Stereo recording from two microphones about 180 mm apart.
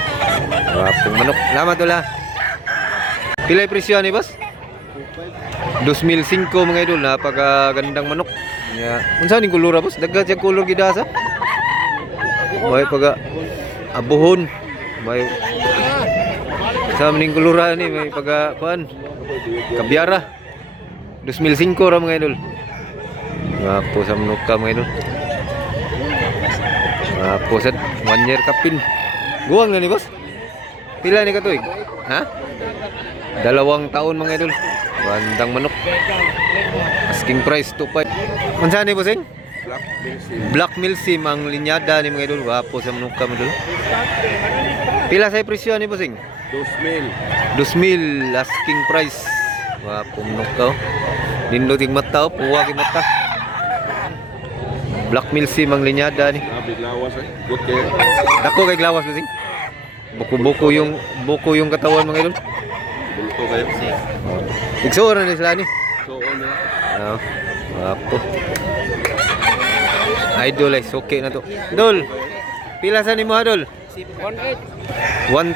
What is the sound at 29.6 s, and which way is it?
Speech, 35° left (ahead or behind).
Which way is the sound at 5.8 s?
5° left (ahead or behind).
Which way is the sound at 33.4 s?
Centre (ahead or behind).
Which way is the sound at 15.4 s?
50° left (ahead or behind).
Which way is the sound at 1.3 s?
Centre (ahead or behind).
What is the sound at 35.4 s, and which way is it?
Speech, centre (ahead or behind).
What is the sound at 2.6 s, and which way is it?
Chicken, 30° left (ahead or behind).